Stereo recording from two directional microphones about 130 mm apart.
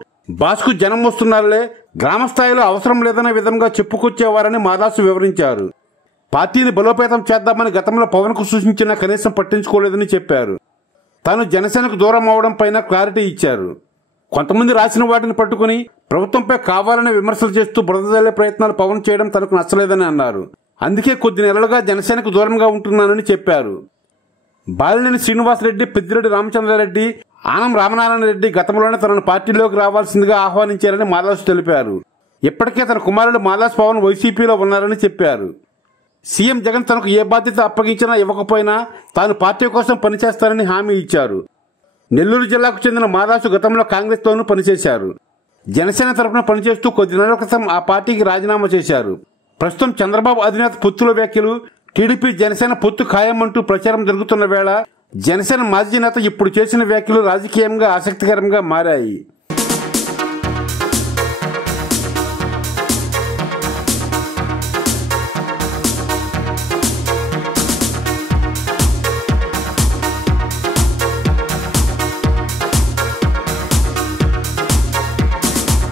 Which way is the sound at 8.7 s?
45° left (ahead or behind).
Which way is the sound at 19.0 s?
35° left (ahead or behind).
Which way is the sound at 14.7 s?
35° left (ahead or behind).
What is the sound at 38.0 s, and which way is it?
A man's voice, 35° left (ahead or behind).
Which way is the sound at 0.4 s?
45° left (ahead or behind).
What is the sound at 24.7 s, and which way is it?
A man's voice, 40° left (ahead or behind).